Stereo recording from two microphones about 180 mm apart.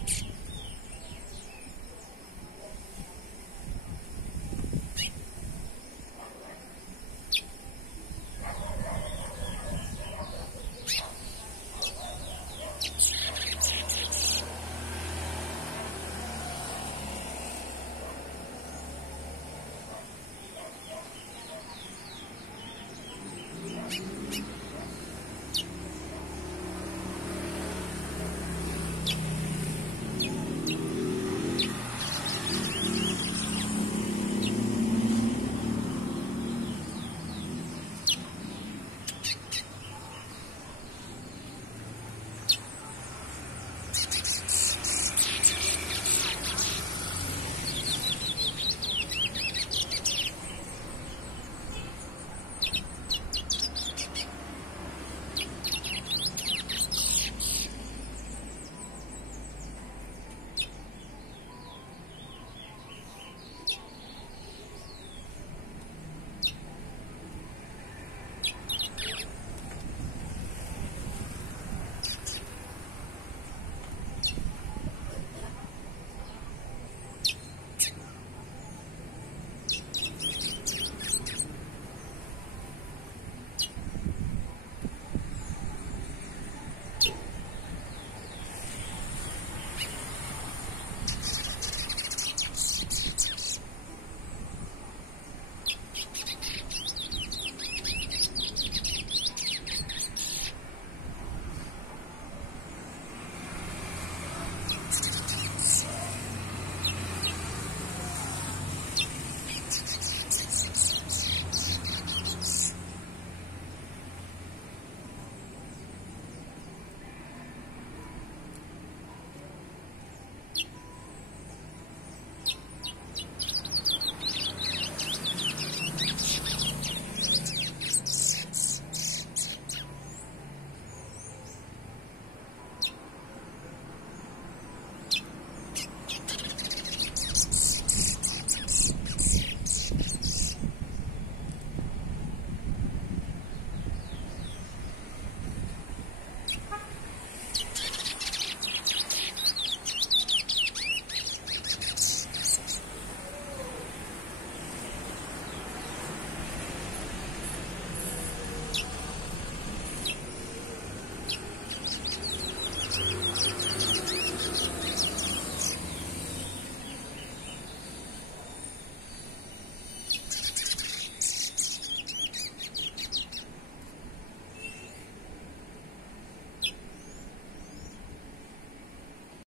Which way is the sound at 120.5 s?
10° right (ahead or behind).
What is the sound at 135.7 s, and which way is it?
Bird, 5° left (ahead or behind).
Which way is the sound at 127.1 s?
15° left (ahead or behind).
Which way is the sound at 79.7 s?
15° left (ahead or behind).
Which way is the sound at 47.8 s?
10° left (ahead or behind).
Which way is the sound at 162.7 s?
15° left (ahead or behind).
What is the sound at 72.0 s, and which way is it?
Bird, 15° left (ahead or behind).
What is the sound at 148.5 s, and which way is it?
Chirp, 10° right (ahead or behind).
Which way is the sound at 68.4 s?
10° right (ahead or behind).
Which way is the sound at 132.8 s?
15° left (ahead or behind).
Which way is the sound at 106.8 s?
10° right (ahead or behind).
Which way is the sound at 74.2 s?
15° left (ahead or behind).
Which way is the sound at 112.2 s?
15° left (ahead or behind).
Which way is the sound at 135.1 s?
Centre (ahead or behind).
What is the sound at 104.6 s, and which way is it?
Bird, 15° left (ahead or behind).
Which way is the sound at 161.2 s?
10° left (ahead or behind).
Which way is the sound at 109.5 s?
15° left (ahead or behind).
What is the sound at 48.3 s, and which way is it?
Bird vocalization, 10° left (ahead or behind).